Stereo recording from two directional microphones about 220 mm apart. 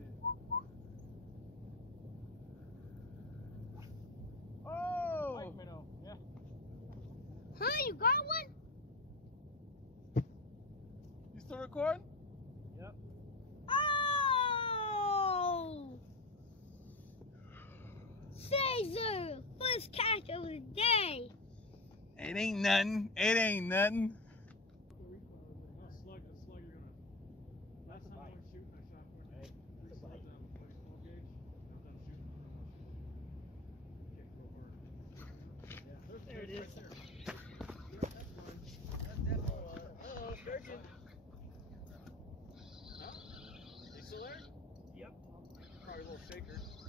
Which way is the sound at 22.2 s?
5° left (ahead or behind).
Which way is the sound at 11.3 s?
5° left (ahead or behind).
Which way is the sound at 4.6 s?
10° left (ahead or behind).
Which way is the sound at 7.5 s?
45° left (ahead or behind).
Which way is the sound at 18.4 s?
25° left (ahead or behind).